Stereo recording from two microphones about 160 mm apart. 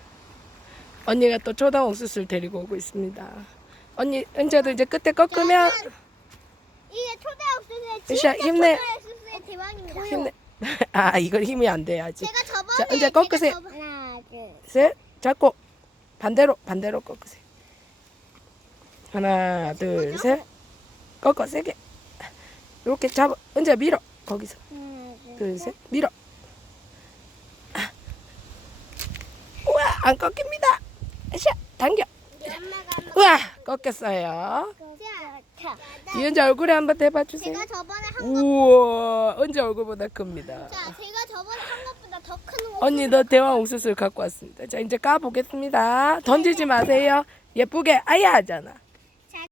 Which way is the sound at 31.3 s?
Centre (ahead or behind).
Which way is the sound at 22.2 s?
Centre (ahead or behind).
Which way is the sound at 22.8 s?
5° right (ahead or behind).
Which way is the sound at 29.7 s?
Centre (ahead or behind).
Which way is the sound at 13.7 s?
20° right (ahead or behind).